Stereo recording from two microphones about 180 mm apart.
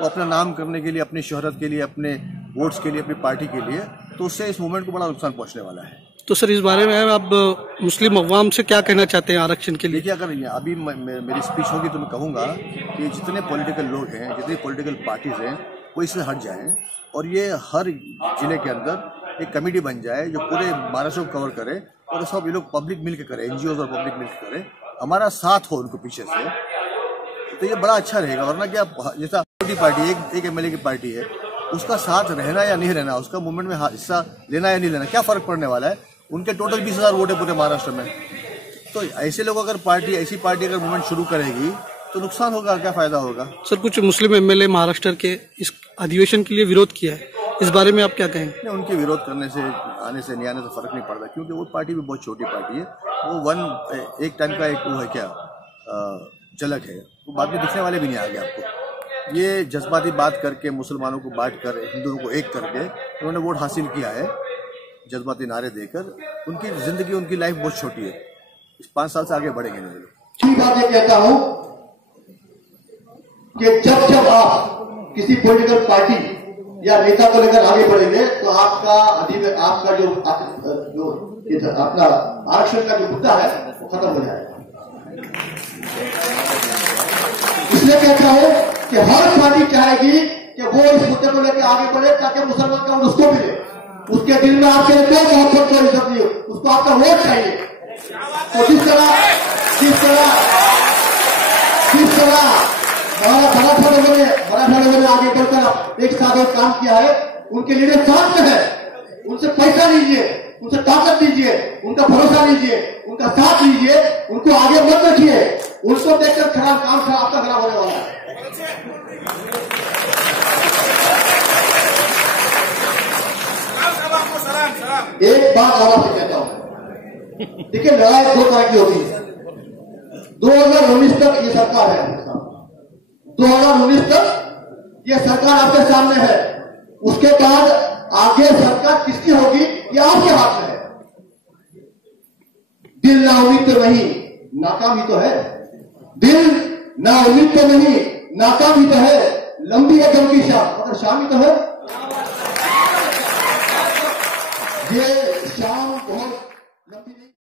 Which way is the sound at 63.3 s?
Centre (ahead or behind).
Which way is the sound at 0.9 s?
Centre (ahead or behind).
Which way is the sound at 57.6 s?
Centre (ahead or behind).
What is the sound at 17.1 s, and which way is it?
Speech, centre (ahead or behind).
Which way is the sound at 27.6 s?
Centre (ahead or behind).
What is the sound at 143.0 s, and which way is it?
Speech, 60° right (ahead or behind).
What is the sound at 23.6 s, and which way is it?
Speech, centre (ahead or behind).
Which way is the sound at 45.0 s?
Centre (ahead or behind).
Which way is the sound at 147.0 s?
65° right (ahead or behind).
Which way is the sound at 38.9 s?
Centre (ahead or behind).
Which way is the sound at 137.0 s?
65° right (ahead or behind).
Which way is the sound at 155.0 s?
60° right (ahead or behind).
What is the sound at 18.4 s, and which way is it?
A man's voice, centre (ahead or behind).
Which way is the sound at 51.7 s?
Centre (ahead or behind).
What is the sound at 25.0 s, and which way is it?
Speech, centre (ahead or behind).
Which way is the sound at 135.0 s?
65° right (ahead or behind).